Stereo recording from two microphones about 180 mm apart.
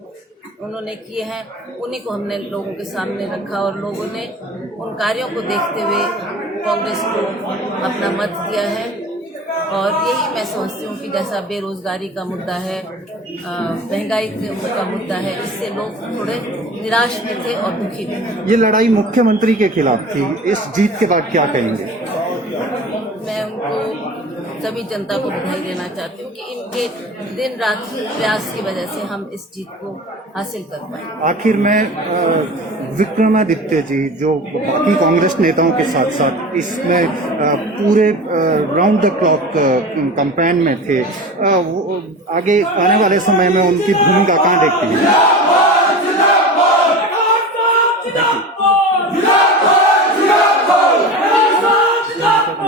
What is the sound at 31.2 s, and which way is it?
A man's voice, 45° right (ahead or behind).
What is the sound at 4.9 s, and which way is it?
A woman's voice, centre (ahead or behind).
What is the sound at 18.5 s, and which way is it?
A man's voice, 45° right (ahead or behind).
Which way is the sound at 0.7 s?
5° right (ahead or behind).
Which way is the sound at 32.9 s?
45° right (ahead or behind).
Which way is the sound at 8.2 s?
Centre (ahead or behind).